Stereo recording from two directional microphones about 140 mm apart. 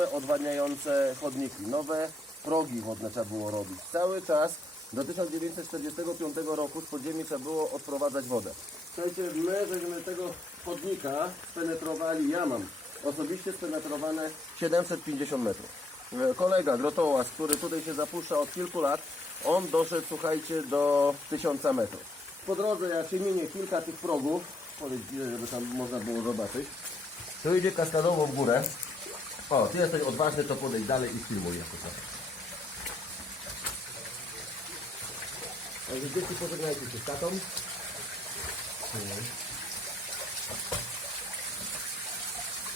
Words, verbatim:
odwadniające chodniki, nowe progi wodne trzeba było robić. Cały czas do tysiąc dziewięćset czterdziestego piątego roku z podziemi trzeba było odprowadzać wodę. Słuchajcie, my żeśmy tego chodnika spenetrowali, ja mam osobiście spenetrowane siedemset pięćdziesiąt metrów. Kolega Grotołas, który tutaj się zapuszcza od kilku lat, on doszedł, słuchajcie, do tysiąca metrów. Po drodze, jak się minie kilka tych progów, żeby tam można było zobaczyć, to idzie kaskadowo w górę. O, ty jesteś odważny, to podejdź dalej i filmuj jako tak. Także dzieci, pożegnajcie się z tatą.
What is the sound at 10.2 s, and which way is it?
Speech, 10° right (ahead or behind).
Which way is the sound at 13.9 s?
20° right (ahead or behind).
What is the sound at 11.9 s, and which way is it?
Speech, 30° right (ahead or behind).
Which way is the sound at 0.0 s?
15° right (ahead or behind).